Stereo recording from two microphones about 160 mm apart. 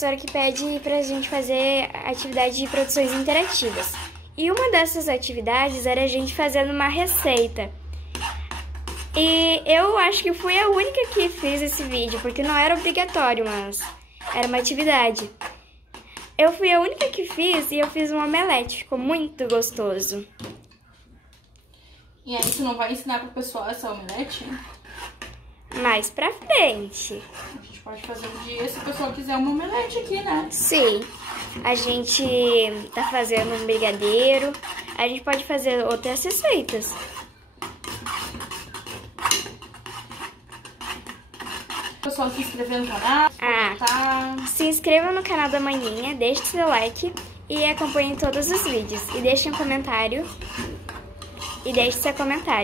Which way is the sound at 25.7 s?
15° right (ahead or behind).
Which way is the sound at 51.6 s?
10° right (ahead or behind).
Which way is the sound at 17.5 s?
10° right (ahead or behind).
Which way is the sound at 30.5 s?
15° right (ahead or behind).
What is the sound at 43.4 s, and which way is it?
A woman's voice, 5° right (ahead or behind).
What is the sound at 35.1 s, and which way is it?
A woman's voice, 10° right (ahead or behind).